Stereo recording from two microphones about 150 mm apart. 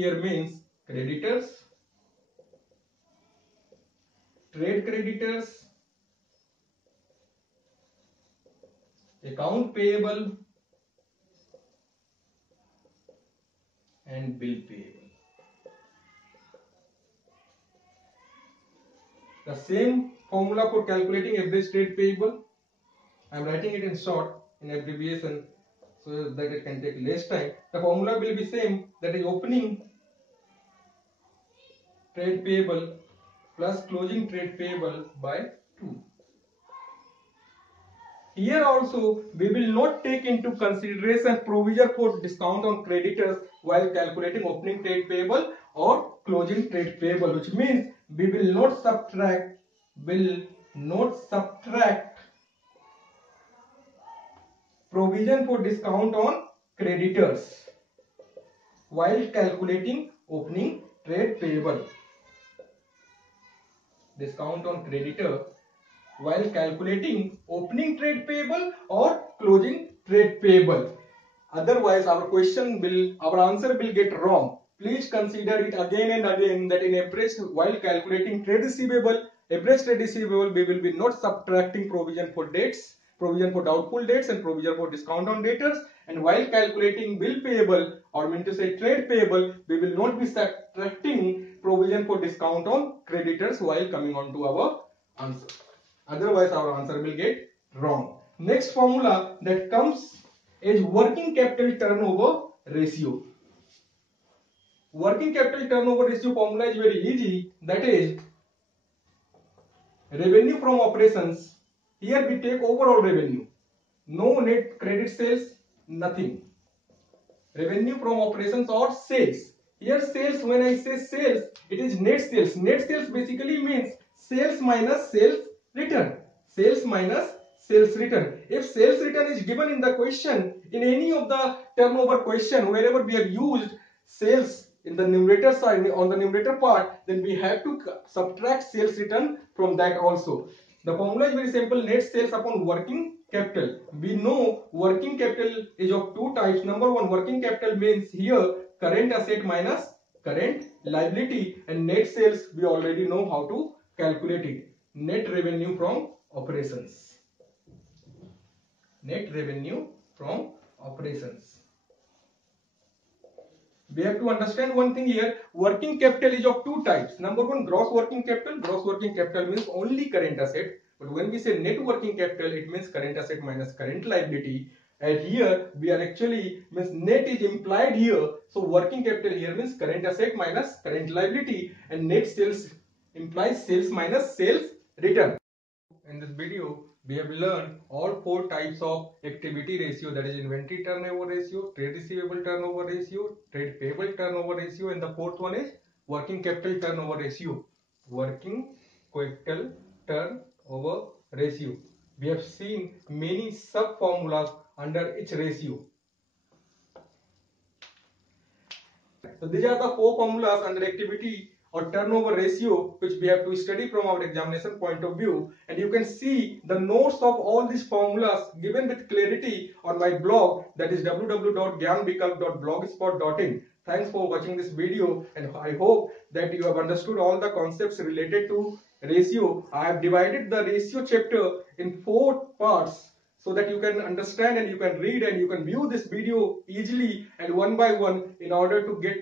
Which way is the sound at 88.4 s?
20° left (ahead or behind).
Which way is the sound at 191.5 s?
20° right (ahead or behind).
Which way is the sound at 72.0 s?
20° left (ahead or behind).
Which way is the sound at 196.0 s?
20° right (ahead or behind).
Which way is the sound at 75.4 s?
25° left (ahead or behind).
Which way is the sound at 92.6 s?
20° left (ahead or behind).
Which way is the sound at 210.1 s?
20° right (ahead or behind).